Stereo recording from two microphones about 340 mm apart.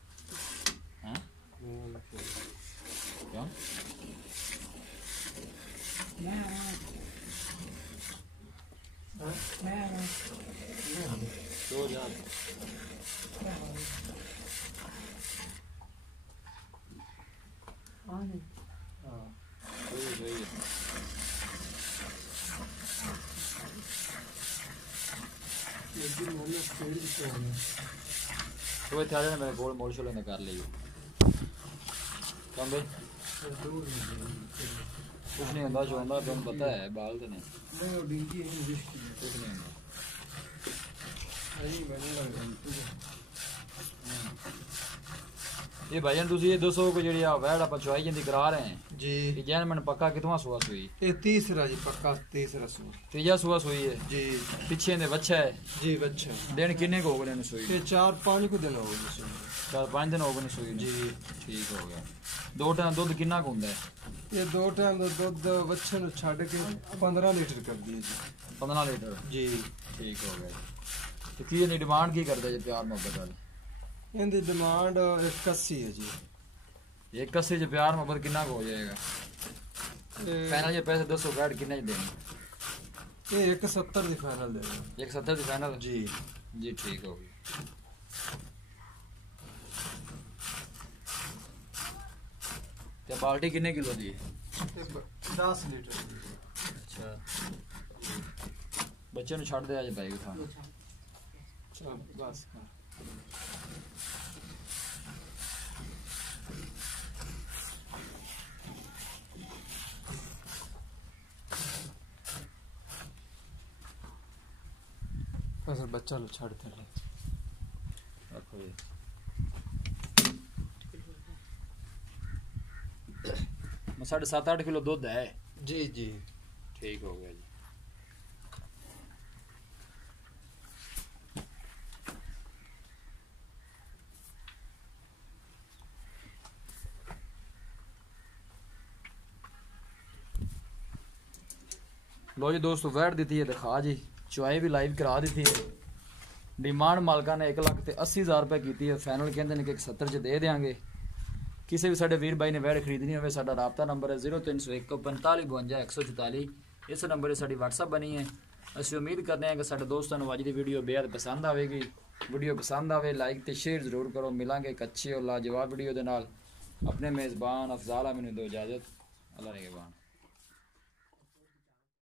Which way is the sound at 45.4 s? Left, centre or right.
Centre.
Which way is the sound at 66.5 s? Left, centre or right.
Centre.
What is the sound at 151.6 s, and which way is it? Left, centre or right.
Speech, centre.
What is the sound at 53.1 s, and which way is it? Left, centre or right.
Speech, centre.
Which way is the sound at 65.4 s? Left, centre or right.
Centre.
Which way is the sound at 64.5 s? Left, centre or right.
Right.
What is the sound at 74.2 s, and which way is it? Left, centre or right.
Speech, right.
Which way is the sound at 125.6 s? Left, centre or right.
Centre.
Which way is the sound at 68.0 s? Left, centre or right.
Centre.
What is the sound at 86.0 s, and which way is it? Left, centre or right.
Speech, centre.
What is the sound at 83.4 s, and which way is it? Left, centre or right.
Speech, centre.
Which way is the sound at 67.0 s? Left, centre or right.
Right.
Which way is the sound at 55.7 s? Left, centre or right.
Centre.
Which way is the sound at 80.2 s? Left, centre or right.
Centre.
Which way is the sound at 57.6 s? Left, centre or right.
Centre.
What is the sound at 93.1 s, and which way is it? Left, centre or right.
Speech, centre.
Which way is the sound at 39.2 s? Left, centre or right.
Centre.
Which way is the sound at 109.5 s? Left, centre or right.
Centre.